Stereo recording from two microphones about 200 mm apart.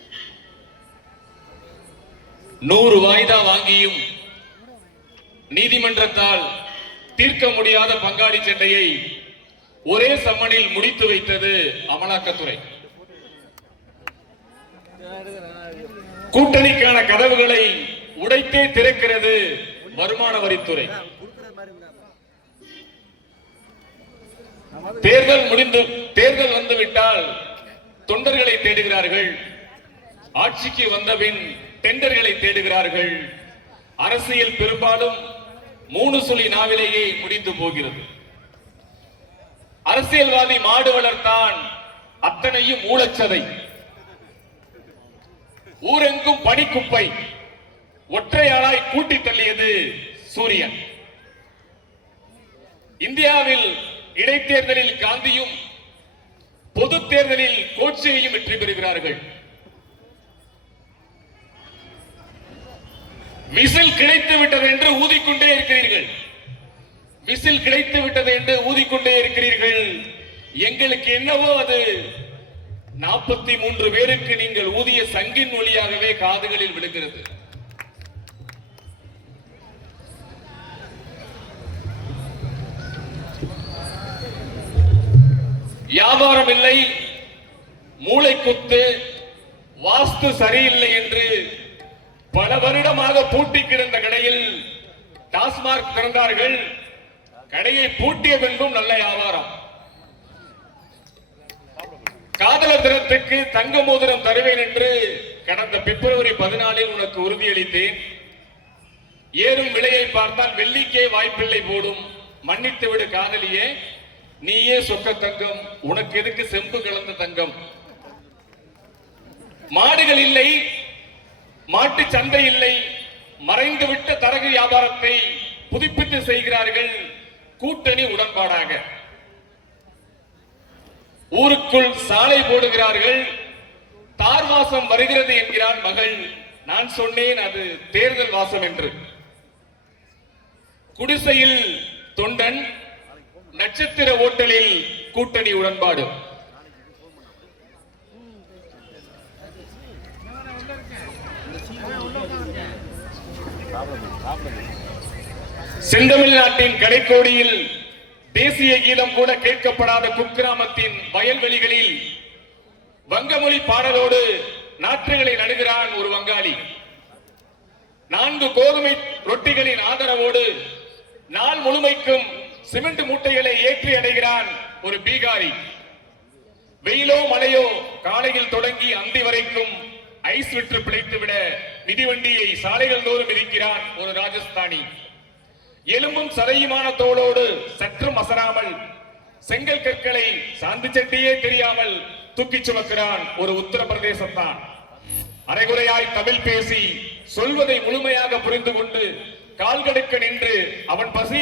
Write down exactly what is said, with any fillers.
நூறு வாய்தா வாங்கியும் நீதிமன்றத்தால் தீர்க்க முடியாத பங்காளி சண்டையை ஒரே சம்மனில் முடித்து வைத்தது அமலாக்கத்துறை. கூட்டணிக்கான கதவுகளை உடைத்தே திறக்கிறது வருமான வரித்துறை. தேர்தல் முடிந்து தேர்தல் வந்துவிட்டால் தொண்டர்களை தேடுகிறார்கள், ஆட்சிக்கு வந்தபின் டெண்டர்களை தேடுகிறார்கள். அரசியல் பெரும்பாலும் மூணு சுழி நாவிலேயே முடிந்து போகிறது. அரசியல்வாதி மாடு வளர்த்தான், அத்தனையும் மூலச்சதை. ஊரெங்கும் பனிக்குப்பை, ஒற்றையாளாய் கூட்டி தள்ளியது சூரியன். இந்தியாவில் இடைத்தேர்தலில் காந்தியும் பொது தேர்தலில் கோட்சேயையும் வெற்றி பெறுகிறார்கள். விசில் கிடைத்து விட்டது என்று ஊதிக்கொண்டே இருக்கிறீர்கள். விசில் கிடைத்து விட்டது என்று ஊதிக்கொண்டே இருக்கிறீர்கள். எங்களுக்கு என்னவோ அது நாற்பத்தி மூன்று பேருக்கு நீங்கள் ஊதிய சங்கின் ஒளியாகவே காதுகளில் விழுகிறது. வியாபாரம் இல்லை, மூளை குத்து, வாஸ்து சரியில்லை என்று பல வருடமாக பூட்டி கிடந்த கடையில் டாஸ்மாக் திறந்தார்கள். கடையை பூட்டிய பின்பும் நல்ல வியாபாரம். காதலர் தினத்துக்கு தங்க மோதிரம் தருவேன் என்று கடந்த பிப்ரவரி பதினாலில் உனக்கு உறுதியளித்தேன். ஏறும் விலையை பார்த்தால் வெள்ளிக்கே வாய்ப்பில்லை போடும். மன்னித்து விடு காதலியே, நீயே சொக்க தங்கம், உனக்கு எதுக்கு செம்பு கலந்த தங்கம். மாடுகள் இல்லை, மாட்டு சந்தை இல்லை, மறைந்துவிட்ட தரகு வியாபாரத்தை புதுப்பித்து செய்கிறார்கள் கூட்டணி உடன்பாடாக. ஊருக்குள் சாலை போடுகிறார்கள். தார் வாசம் வருகிறது என்கிறார் மகள். நான் சொன்னேன் அது தேர்தல் வாசம் என்று. குடிசையில் தொண்டன், நட்சத்திர ஓட்டலில் கூட்டணி உடன்பாடு. செந்தமிழ்நாட்டின் கடைக்கோடியில் தேசிய கீதம் கூட கேட்கப்படாத குக்கிராமத்தின் வயல்வெளிகளில் வங்கமொழி பாடலோடு நாற்றுகளை நடுகிறான் ஒரு வங்காளி. நான்கு கோதுமை ரொட்டிகளின் ஆதரவோடு நாள் முழுமைக்கும் சிமெண்ட் மூட்டைகளை ஏற்றி அடைகிறான் ஒரு பீகாரி. வெயிலோ மழையோ காலையில் தொடங்கி அந்தி வரைக்கும் ஐஸ் விற்று பிழைத்துவிட மிதிவண்டியை சாலைகள் தோறும் மிதிக்கிறான் ஒரு ராஜஸ்தானி. எலும்பும் சதையுமான தோளோடு சற்றும் அசராமல் செங்கல் கற்களை சாந்தி சட்டியே தெரியாமல் தூக்கி சுமக்கிறான் ஒரு உத்தரப்பிரதேசத்தான். அரைகுறையாய் தமிழ் பேசி சொல்வதை முழுமையாக புரிந்து கொண்டு கால்கடுக்க நின்று அவன் பசி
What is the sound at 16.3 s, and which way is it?
A man's voice, 50° right (ahead or behind).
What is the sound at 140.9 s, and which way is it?
A man's voice, 50° right (ahead or behind).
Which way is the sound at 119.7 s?
55° right (ahead or behind).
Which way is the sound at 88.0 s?
50° right (ahead or behind).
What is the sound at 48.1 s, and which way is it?
A man's voice, 55° right (ahead or behind).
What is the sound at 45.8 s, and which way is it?
A man's voice, 55° right (ahead or behind).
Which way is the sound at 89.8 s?
50° right (ahead or behind).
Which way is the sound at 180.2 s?
55° right (ahead or behind).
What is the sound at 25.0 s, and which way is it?
A man's voice, 55° right (ahead or behind).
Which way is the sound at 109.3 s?
55° right (ahead or behind).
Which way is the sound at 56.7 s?
55° right (ahead or behind).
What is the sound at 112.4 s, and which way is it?
A man's voice, 55° right (ahead or behind).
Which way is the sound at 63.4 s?
55° right (ahead or behind).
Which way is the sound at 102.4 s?
50° right (ahead or behind).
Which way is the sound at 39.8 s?
55° right (ahead or behind).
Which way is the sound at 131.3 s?
50° right (ahead or behind).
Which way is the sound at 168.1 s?
50° right (ahead or behind).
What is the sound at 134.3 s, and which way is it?
A man's voice, 50° right (ahead or behind).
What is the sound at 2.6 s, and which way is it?
A man's voice, 55° right (ahead or behind).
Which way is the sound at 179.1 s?
50° right (ahead or behind).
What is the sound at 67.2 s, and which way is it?
A man's voice, 55° right (ahead or behind).